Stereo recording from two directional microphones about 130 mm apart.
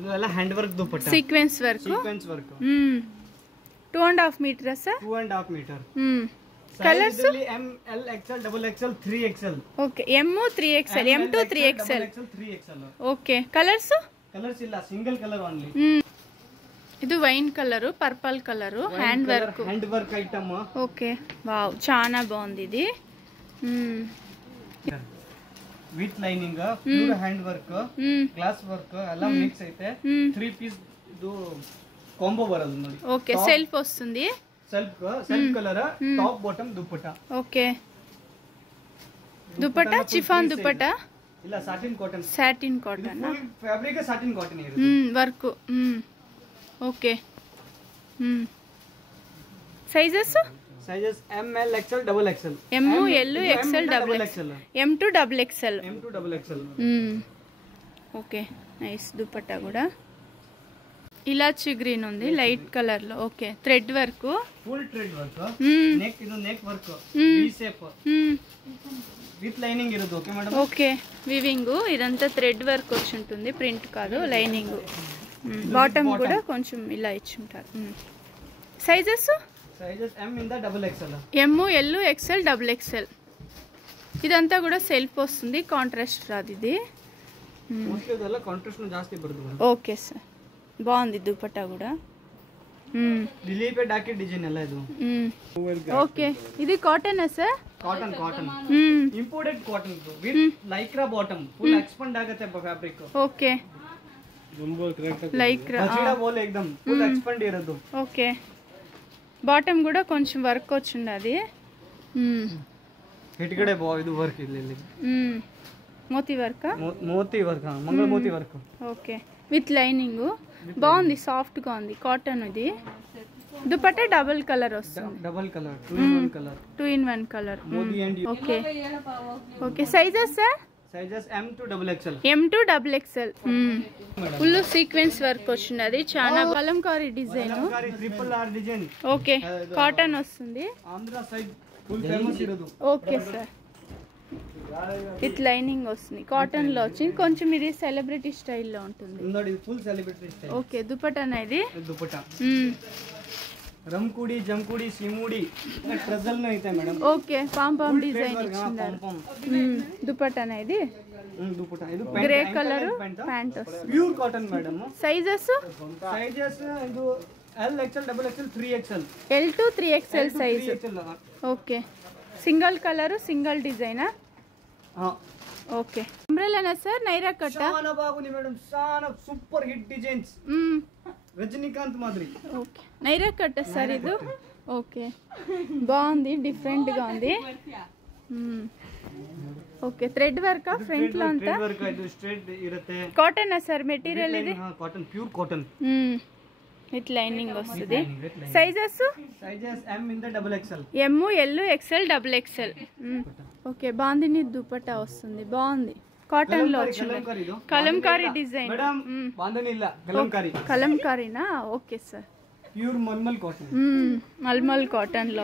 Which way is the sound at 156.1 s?
40° right (ahead or behind).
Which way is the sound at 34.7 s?
25° right (ahead or behind).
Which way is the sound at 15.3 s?
5° right (ahead or behind).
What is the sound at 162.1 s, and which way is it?
A woman's voice, 10° right (ahead or behind).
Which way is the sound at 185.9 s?
20° right (ahead or behind).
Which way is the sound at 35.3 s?
10° right (ahead or behind).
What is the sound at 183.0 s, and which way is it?
A woman's voice, 40° right (ahead or behind).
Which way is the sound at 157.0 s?
10° right (ahead or behind).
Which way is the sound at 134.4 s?
20° right (ahead or behind).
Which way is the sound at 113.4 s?
5° left (ahead or behind).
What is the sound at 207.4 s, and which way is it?
Speech, 15° right (ahead or behind).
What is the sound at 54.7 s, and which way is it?
Speech, 15° right (ahead or behind).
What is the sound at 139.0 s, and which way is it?
A woman's voice, 5° right (ahead or behind).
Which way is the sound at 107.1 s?
15° right (ahead or behind).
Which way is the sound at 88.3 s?
Centre (ahead or behind).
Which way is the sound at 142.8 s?
20° right (ahead or behind).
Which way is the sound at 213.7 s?
25° right (ahead or behind).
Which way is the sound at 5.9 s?
30° right (ahead or behind).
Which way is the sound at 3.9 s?
15° right (ahead or behind).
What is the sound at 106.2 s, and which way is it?
Speech, 25° right (ahead or behind).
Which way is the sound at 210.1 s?
20° right (ahead or behind).